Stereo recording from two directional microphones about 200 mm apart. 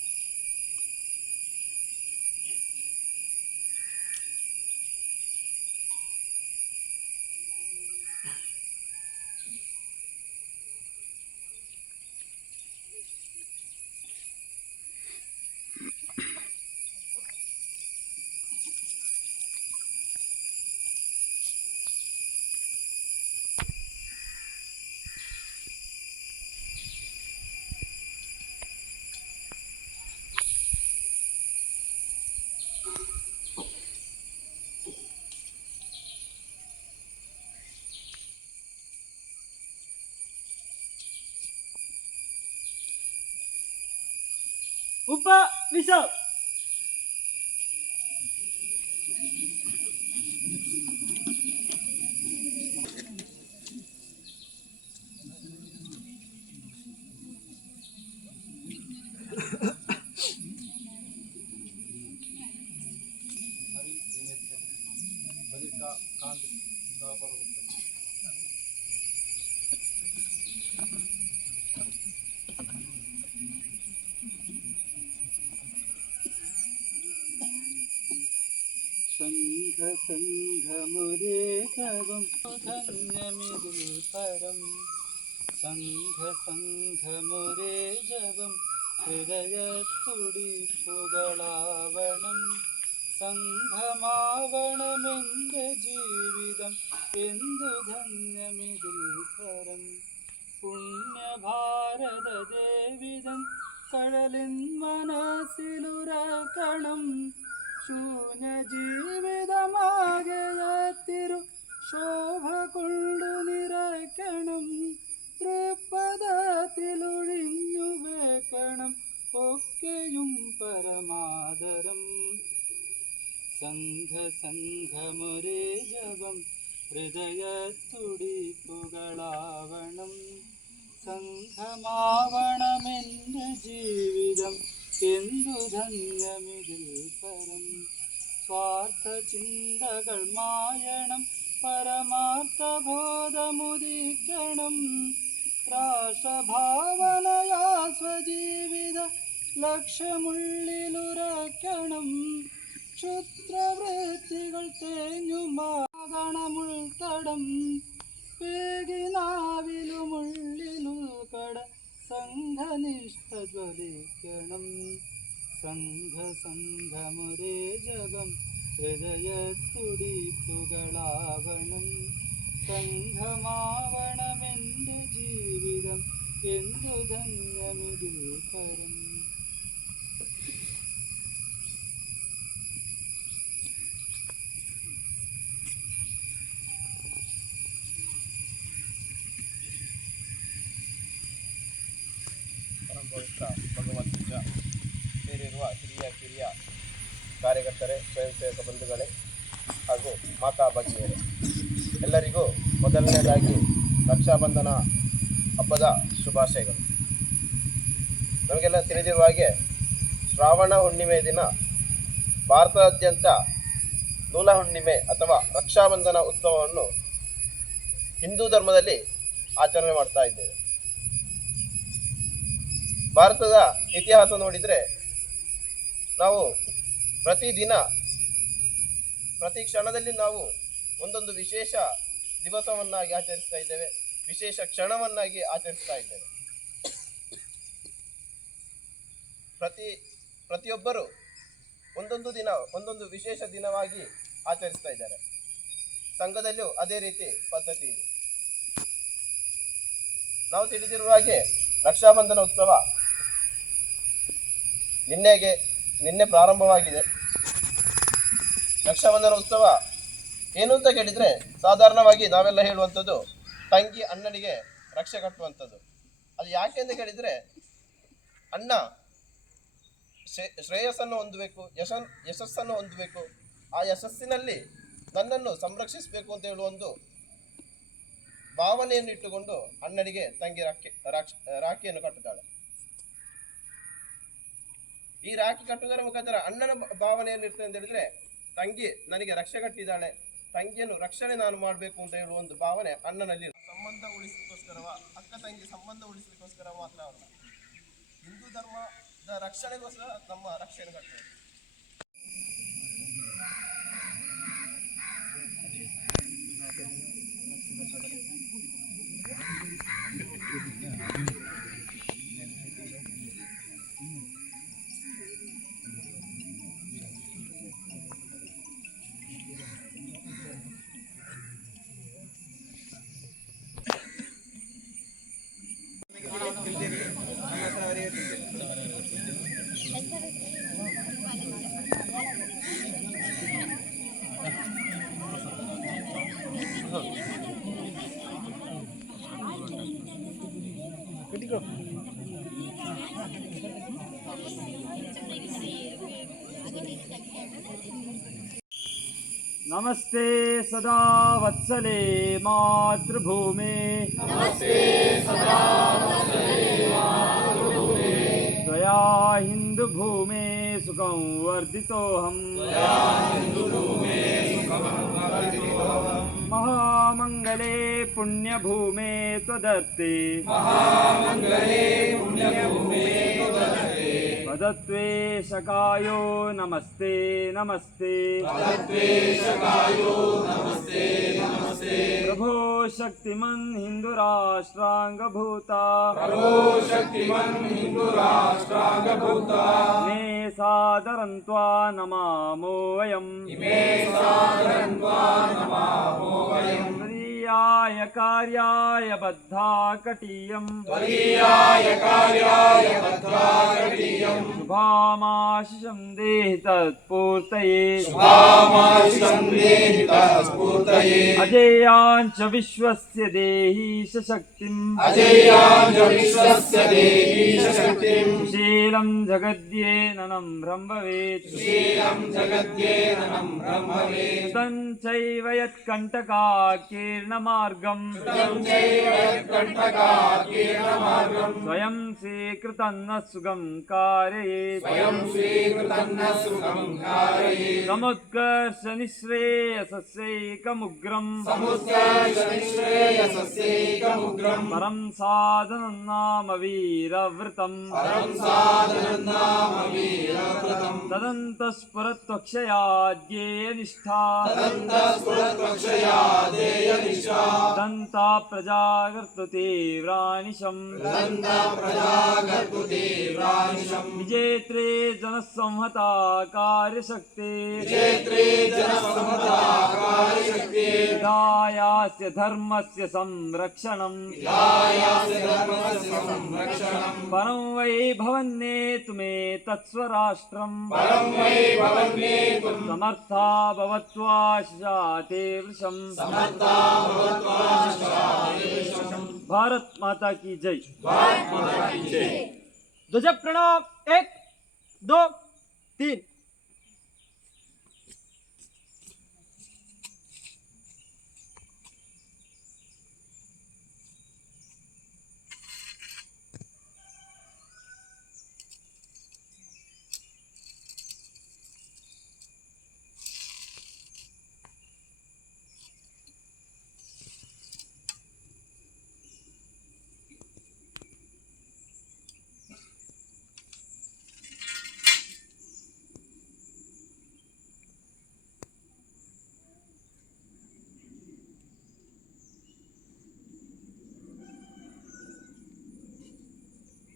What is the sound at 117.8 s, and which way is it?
Music, 60° right (ahead or behind).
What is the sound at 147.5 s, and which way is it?
Music, 20° right (ahead or behind).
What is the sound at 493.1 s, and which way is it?
A man's voice, 5° left (ahead or behind).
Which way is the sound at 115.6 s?
60° right (ahead or behind).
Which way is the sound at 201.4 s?
20° left (ahead or behind).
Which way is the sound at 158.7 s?
5° right (ahead or behind).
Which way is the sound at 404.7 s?
10° left (ahead or behind).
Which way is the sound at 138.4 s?
10° right (ahead or behind).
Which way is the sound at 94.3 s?
20° right (ahead or behind).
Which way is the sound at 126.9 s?
25° right (ahead or behind).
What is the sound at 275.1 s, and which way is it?
Speech, 35° right (ahead or behind).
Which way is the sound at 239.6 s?
15° right (ahead or behind).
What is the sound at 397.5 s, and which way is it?
Mantra, 10° left (ahead or behind).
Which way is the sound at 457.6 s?
15° left (ahead or behind).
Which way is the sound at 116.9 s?
60° right (ahead or behind).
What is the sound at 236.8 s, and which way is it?
Cough, 25° right (ahead or behind).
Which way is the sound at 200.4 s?
5° right (ahead or behind).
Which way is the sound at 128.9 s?
15° right (ahead or behind).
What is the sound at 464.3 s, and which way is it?
Mantra, 20° left (ahead or behind).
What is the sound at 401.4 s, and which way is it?
Chant, 5° left (ahead or behind).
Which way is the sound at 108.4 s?
60° right (ahead or behind).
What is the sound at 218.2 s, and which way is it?
Speech, centre (ahead or behind).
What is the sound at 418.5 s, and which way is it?
Mantra, 15° left (ahead or behind).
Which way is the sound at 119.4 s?
50° right (ahead or behind).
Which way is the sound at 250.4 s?
15° right (ahead or behind).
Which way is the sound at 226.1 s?
5° right (ahead or behind).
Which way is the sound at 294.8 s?
5° left (ahead or behind).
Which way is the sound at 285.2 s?
55° right (ahead or behind).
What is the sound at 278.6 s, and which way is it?
A man's voice, 45° right (ahead or behind).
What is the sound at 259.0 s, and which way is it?
A man's voice, 5° right (ahead or behind).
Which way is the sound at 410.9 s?
10° left (ahead or behind).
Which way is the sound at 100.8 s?
35° right (ahead or behind).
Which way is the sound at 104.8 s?
55° right (ahead or behind).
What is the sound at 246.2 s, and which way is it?
A man's voice, 15° right (ahead or behind).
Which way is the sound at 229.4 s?
Centre (ahead or behind).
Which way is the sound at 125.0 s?
35° right (ahead or behind).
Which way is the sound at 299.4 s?
40° right (ahead or behind).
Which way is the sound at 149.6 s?
20° right (ahead or behind).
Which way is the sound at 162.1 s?
10° right (ahead or behind).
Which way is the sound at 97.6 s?
25° right (ahead or behind).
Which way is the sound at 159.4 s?
5° right (ahead or behind).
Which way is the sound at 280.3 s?
50° right (ahead or behind).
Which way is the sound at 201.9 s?
Centre (ahead or behind).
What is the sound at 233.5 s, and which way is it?
Speech, 5° right (ahead or behind).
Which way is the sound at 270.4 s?
20° right (ahead or behind).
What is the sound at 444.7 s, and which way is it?
Mantra, 10° left (ahead or behind).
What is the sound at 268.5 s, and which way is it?
Speech, 15° right (ahead or behind).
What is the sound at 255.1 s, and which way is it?
A man's voice, 10° right (ahead or behind).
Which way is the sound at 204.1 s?
Centre (ahead or behind).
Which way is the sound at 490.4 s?
10° left (ahead or behind).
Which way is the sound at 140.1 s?
5° right (ahead or behind).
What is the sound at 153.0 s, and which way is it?
Music, 25° right (ahead or behind).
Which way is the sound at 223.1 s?
Centre (ahead or behind).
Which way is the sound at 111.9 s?
55° right (ahead or behind).